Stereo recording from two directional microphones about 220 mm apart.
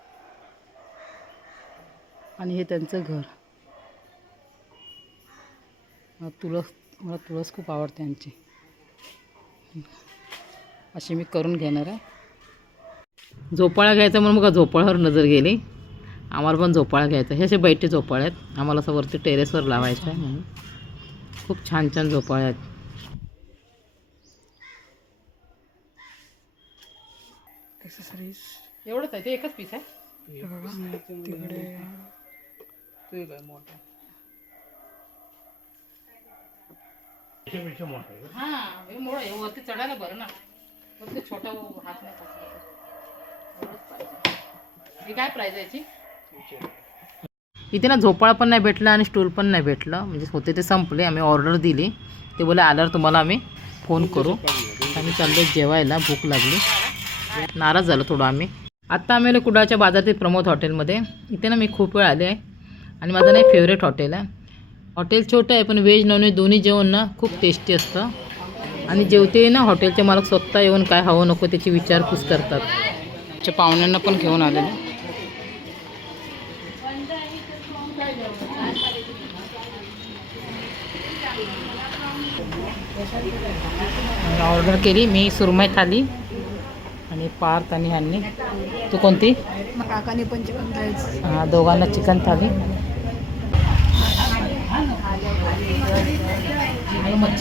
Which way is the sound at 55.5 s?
15° left (ahead or behind).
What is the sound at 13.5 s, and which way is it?
Speech, 5° left (ahead or behind).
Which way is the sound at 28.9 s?
5° left (ahead or behind).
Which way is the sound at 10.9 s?
Centre (ahead or behind).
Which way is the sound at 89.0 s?
30° left (ahead or behind).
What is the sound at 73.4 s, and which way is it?
Speech, 15° left (ahead or behind).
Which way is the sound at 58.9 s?
10° left (ahead or behind).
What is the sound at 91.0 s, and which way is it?
A woman's voice, 15° left (ahead or behind).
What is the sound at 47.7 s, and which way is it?
Speech, 10° left (ahead or behind).